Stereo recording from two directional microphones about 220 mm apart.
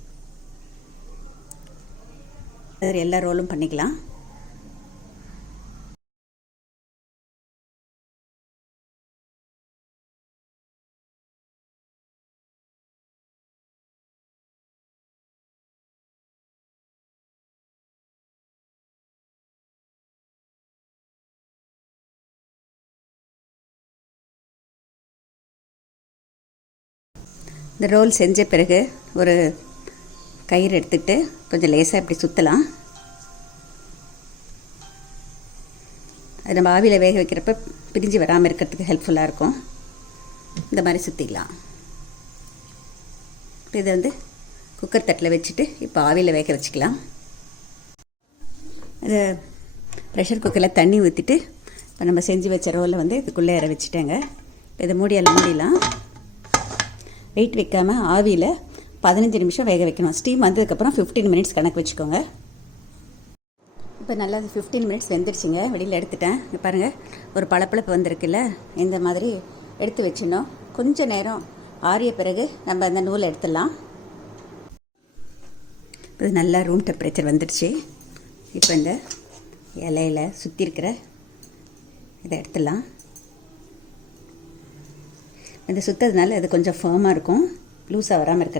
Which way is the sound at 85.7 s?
45° left (ahead or behind).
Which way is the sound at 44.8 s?
50° left (ahead or behind).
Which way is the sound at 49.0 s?
35° left (ahead or behind).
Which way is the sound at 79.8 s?
45° left (ahead or behind).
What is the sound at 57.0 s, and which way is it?
A woman's voice, 30° left (ahead or behind).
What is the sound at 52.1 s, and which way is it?
Speech, 30° left (ahead or behind).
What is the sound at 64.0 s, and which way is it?
A woman's voice, 20° left (ahead or behind).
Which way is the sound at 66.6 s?
40° left (ahead or behind).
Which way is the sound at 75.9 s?
45° left (ahead or behind).